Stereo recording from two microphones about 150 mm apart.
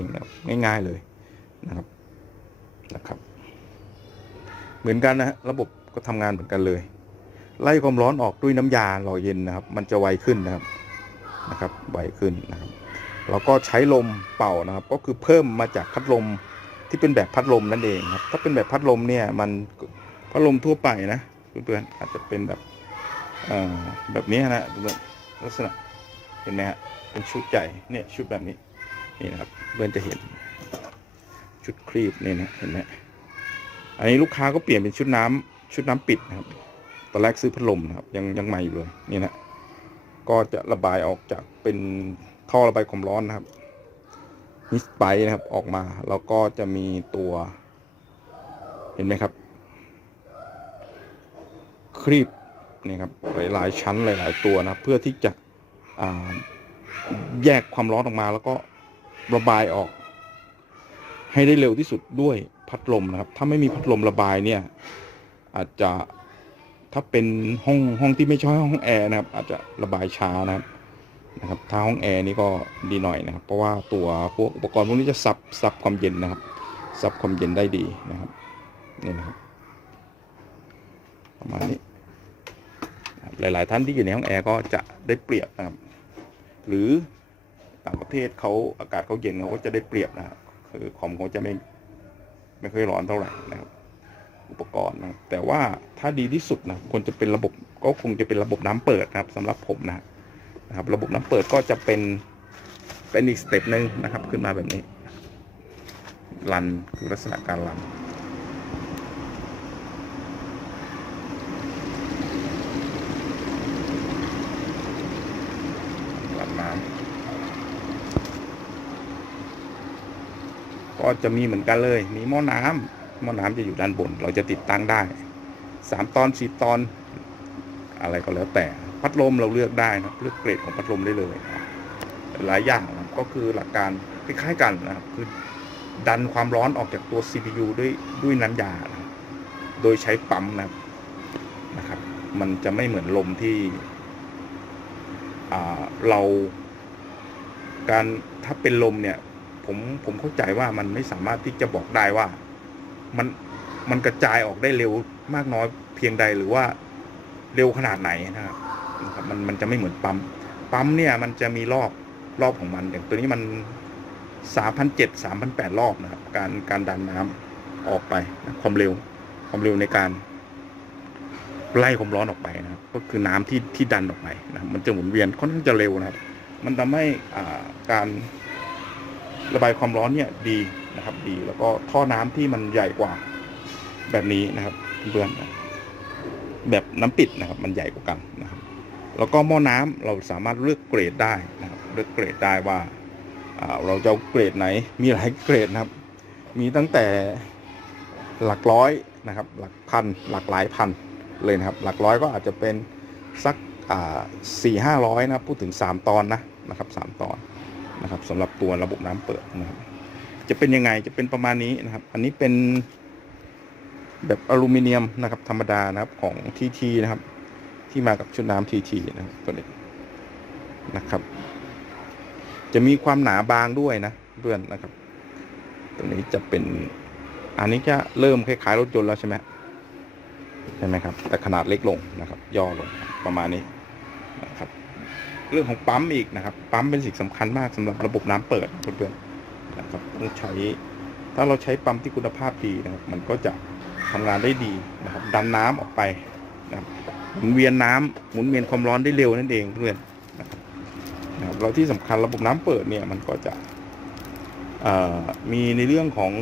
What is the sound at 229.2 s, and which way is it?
Speech, 20° right (ahead or behind).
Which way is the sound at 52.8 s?
30° right (ahead or behind).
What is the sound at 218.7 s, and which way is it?
Speech, 45° right (ahead or behind).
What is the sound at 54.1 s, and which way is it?
Speech, 15° right (ahead or behind).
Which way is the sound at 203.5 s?
Centre (ahead or behind).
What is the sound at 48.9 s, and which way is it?
Speech, 35° right (ahead or behind).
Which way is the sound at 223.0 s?
20° right (ahead or behind).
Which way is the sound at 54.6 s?
35° right (ahead or behind).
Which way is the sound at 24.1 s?
10° right (ahead or behind).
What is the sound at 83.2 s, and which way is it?
Speech, 35° right (ahead or behind).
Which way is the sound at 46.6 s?
25° right (ahead or behind).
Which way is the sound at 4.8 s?
Centre (ahead or behind).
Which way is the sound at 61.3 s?
40° right (ahead or behind).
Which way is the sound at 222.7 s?
35° right (ahead or behind).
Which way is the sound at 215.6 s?
5° right (ahead or behind).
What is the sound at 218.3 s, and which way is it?
Speech, 35° right (ahead or behind).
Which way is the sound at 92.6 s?
Centre (ahead or behind).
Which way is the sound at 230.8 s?
20° right (ahead or behind).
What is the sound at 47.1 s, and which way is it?
Speech, centre (ahead or behind).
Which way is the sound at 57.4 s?
35° right (ahead or behind).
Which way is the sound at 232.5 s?
Centre (ahead or behind).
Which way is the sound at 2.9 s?
30° left (ahead or behind).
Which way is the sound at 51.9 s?
35° right (ahead or behind).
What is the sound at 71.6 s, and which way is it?
Speech, 45° right (ahead or behind).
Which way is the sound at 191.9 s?
25° right (ahead or behind).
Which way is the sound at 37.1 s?
20° right (ahead or behind).